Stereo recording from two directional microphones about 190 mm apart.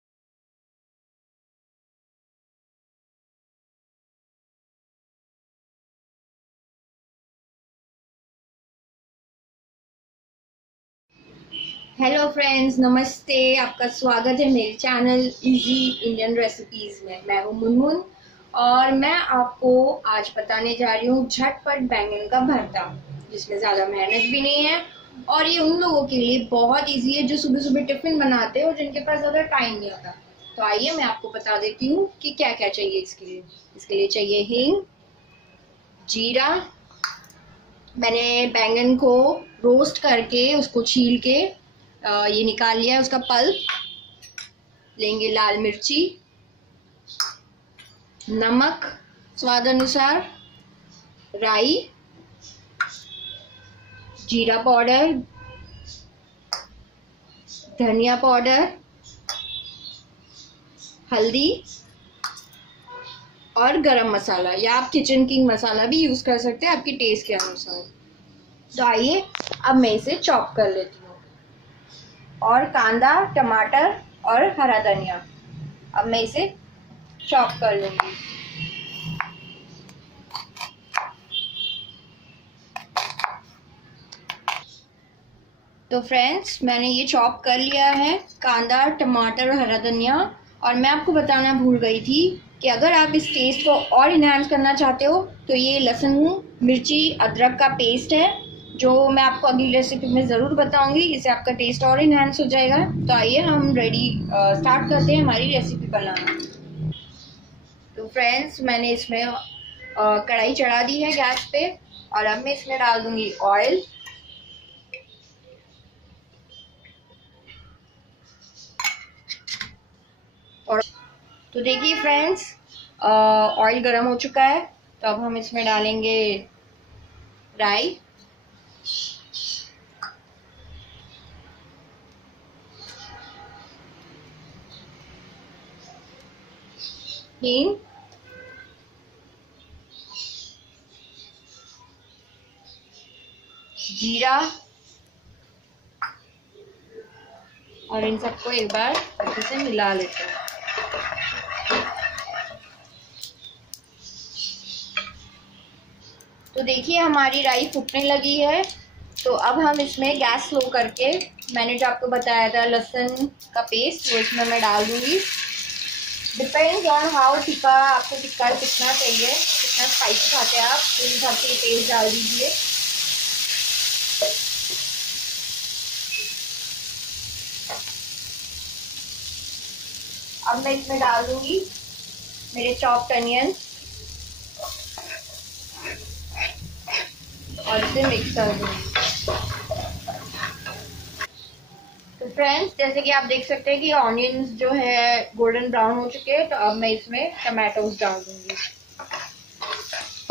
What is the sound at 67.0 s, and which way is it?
A woman's voice, 45° right (ahead or behind).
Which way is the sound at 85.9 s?
40° right (ahead or behind).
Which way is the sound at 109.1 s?
5° right (ahead or behind).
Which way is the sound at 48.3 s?
35° right (ahead or behind).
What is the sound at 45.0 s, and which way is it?
A woman's voice, 45° right (ahead or behind).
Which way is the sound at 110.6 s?
10° right (ahead or behind).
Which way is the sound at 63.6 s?
45° right (ahead or behind).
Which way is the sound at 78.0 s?
10° left (ahead or behind).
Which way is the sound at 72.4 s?
15° right (ahead or behind).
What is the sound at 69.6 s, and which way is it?
A woman's voice, 10° right (ahead or behind).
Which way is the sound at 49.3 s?
50° right (ahead or behind).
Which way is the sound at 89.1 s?
45° right (ahead or behind).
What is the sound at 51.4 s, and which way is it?
A woman's voice, 40° right (ahead or behind).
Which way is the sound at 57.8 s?
40° right (ahead or behind).